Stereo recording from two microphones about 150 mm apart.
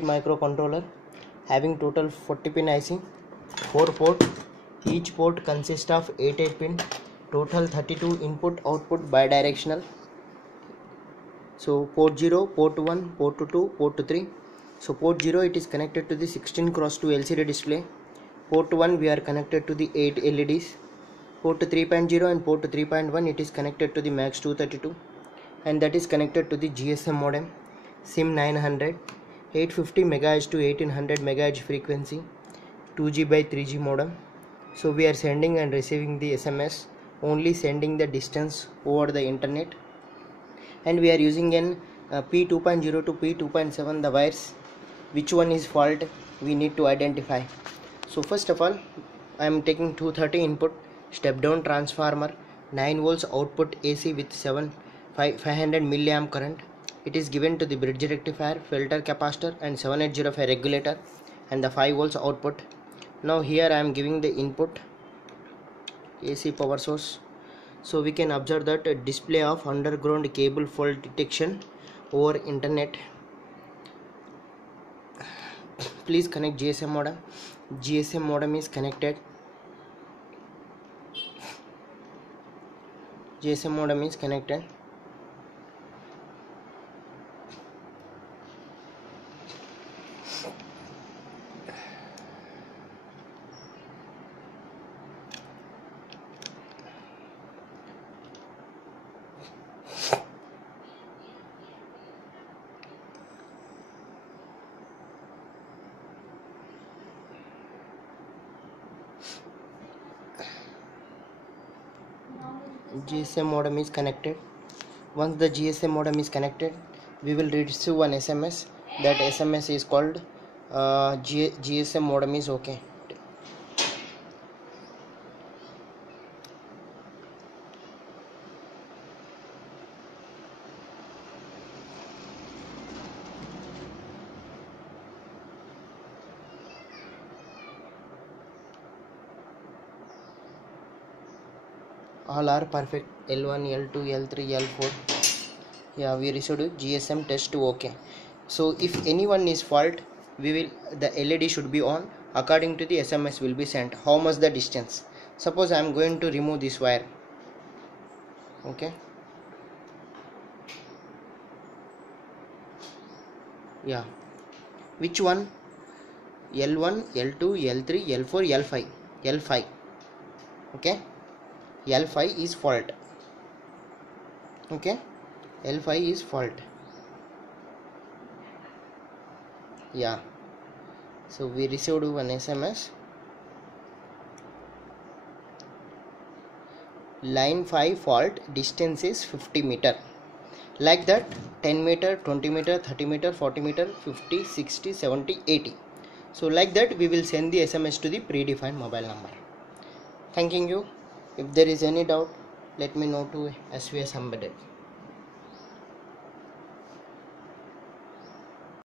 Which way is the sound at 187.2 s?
15° right (ahead or behind).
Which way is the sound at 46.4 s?
Centre (ahead or behind).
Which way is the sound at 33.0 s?
5° left (ahead or behind).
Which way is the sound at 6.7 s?
55° left (ahead or behind).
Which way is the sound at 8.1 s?
35° left (ahead or behind).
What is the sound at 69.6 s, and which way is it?
Speech, 5° left (ahead or behind).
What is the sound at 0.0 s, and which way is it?
Speech, 45° left (ahead or behind).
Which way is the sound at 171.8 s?
20° right (ahead or behind).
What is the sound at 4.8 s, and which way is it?
Speech, 40° left (ahead or behind).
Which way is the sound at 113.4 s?
5° left (ahead or behind).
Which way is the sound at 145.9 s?
10° right (ahead or behind).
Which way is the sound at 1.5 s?
35° left (ahead or behind).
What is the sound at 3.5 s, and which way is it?
Speech, 55° left (ahead or behind).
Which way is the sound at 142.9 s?
5° right (ahead or behind).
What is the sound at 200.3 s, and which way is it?
Speech, 10° right (ahead or behind).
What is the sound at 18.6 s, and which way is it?
Speech, 5° left (ahead or behind).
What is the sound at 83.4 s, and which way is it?
Speech, 5° right (ahead or behind).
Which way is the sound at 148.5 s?
20° right (ahead or behind).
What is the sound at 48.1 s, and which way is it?
Speech, 15° right (ahead or behind).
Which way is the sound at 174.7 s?
25° right (ahead or behind).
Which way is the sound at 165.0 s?
20° right (ahead or behind).